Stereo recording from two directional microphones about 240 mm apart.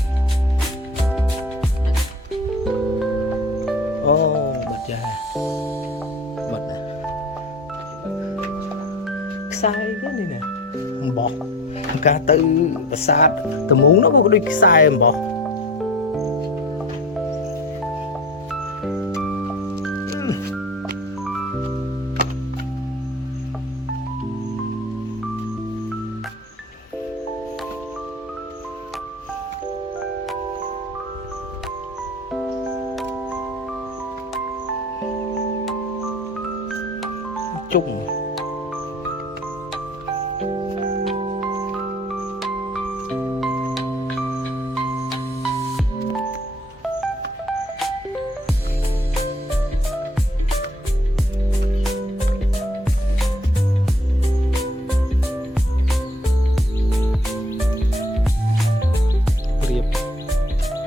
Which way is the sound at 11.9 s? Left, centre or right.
Left.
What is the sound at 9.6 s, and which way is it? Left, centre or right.
Speech, left.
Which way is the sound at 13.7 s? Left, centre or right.
Left.